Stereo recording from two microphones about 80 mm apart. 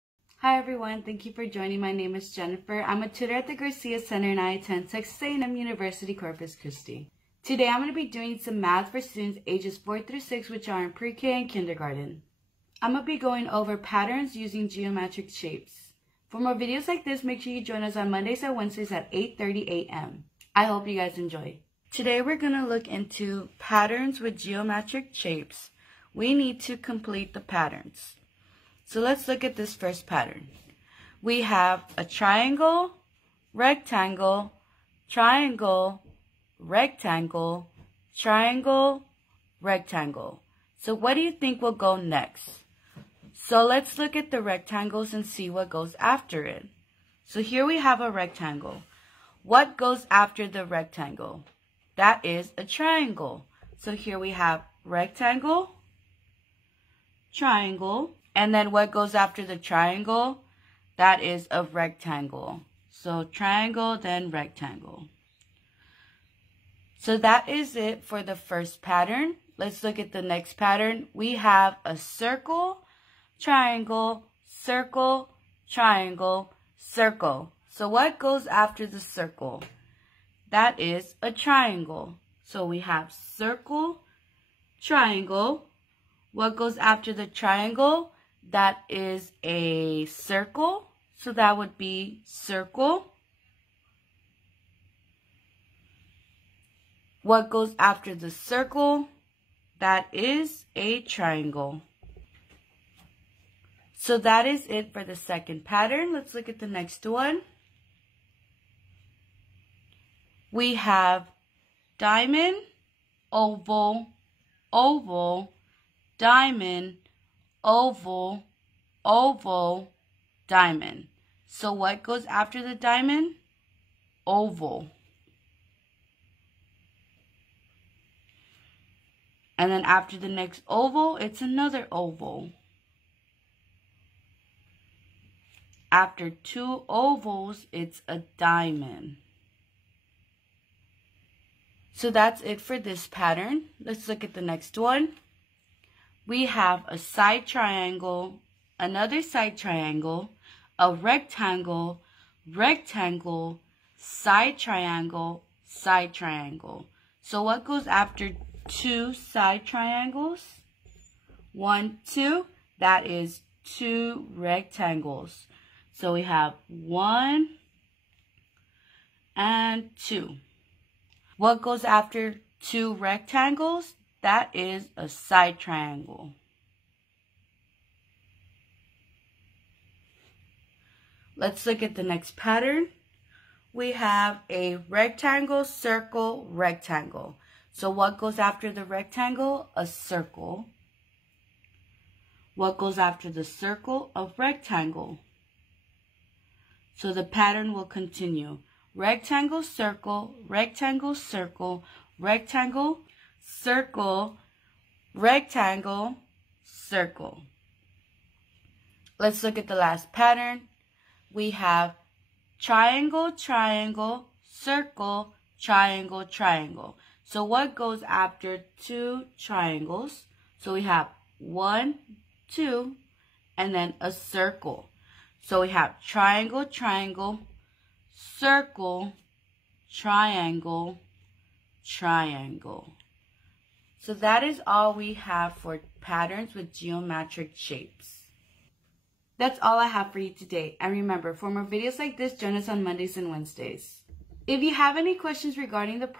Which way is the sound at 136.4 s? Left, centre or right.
Centre.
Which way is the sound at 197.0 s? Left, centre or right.
Right.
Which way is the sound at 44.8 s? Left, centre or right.
Left.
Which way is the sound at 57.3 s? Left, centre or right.
Right.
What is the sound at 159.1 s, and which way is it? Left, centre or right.
Speech, right.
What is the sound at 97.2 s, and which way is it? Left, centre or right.
Speech, centre.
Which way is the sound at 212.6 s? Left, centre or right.
Centre.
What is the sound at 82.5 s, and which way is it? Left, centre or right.
Speech, centre.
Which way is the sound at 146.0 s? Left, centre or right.
Centre.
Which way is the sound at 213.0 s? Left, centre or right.
Centre.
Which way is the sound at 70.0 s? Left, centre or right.
Centre.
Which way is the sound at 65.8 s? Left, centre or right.
Centre.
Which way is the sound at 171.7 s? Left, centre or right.
Centre.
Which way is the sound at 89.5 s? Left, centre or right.
Centre.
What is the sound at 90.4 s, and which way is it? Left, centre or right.
Speech, centre.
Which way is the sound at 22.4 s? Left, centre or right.
Centre.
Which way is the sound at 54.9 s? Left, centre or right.
Right.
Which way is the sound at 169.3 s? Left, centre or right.
Right.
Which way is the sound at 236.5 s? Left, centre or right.
Centre.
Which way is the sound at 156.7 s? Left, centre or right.
Centre.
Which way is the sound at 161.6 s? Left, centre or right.
Right.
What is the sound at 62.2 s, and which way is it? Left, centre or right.
Speech, centre.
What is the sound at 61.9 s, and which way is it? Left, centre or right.
Speech, centre.